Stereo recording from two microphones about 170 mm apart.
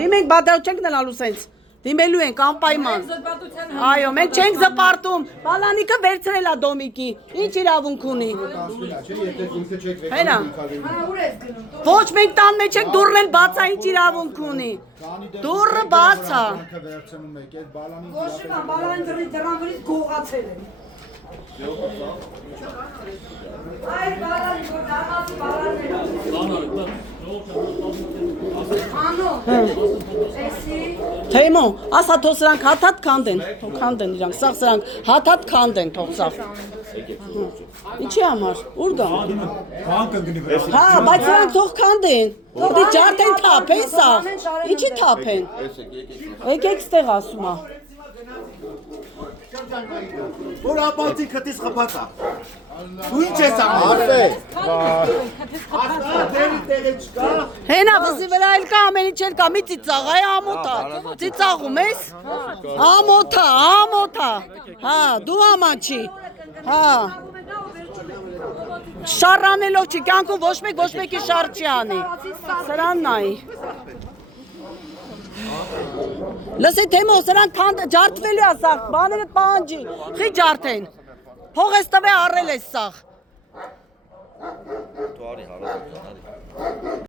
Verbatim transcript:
Մենք բադարու չենք ննալու սենց, դիմելու ենք անպայման, այո, մենք չենք զպարտում, բալանիկը վերցրել է Դոմիկի, ինչ իրավունք ունի, հենա, ոչ մենք տան մեջ ենք դուրն էլ բացա, ինչ իրավունք ունի, դուրը բացա, ոչմա, բալան դրան վրից գողացել են, այր բալանի, որ դարմասի բալաններ Թեյմո, ասա թող սրանք հաթաթ քանդեն, թող քանդեն իրանք, սաղ սրանք հաթաթ քանդեն, թող սաղ Ինչի համար, ուր գան Հա, բայց սրանք թող քանդեն, թող դի ջարդեն թափեն սաղ, ինչի թափեն Եկեք ստեղ ասում ա Որ ապացի քտիս խպած ա Ու ինչ ես ամարը Հենա վզի վրա էլ կա ամեն ինչ էլ կա մի ծիծաղ այ ամոթա ծիծաղում ես ամոթա ամոթա հա դու ամանչի հա շառանելով չի կյանքում ոչ մեկ ոչ մեկի շառ չի անի սրանն նայի Լսի թեմո սրանք ջարդվելու է սաղ բաները պահանջի խի ջարդեն Փող ես տվե առել ես սաղ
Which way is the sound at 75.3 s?
15° left (ahead or behind).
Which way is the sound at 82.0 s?
Centre (ahead or behind).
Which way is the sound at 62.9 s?
60° left (ahead or behind).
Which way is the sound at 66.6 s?
40° left (ahead or behind).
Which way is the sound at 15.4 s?
5° left (ahead or behind).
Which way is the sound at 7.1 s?
25° left (ahead or behind).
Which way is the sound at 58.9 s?
25° left (ahead or behind).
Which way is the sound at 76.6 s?
50° left (ahead or behind).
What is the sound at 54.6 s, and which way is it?
Speech, 15° left (ahead or behind).